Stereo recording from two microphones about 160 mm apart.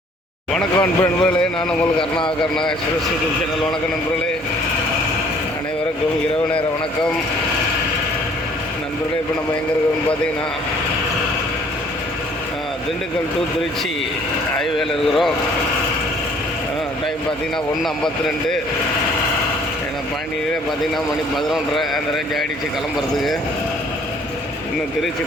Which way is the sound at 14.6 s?
Centre (ahead or behind).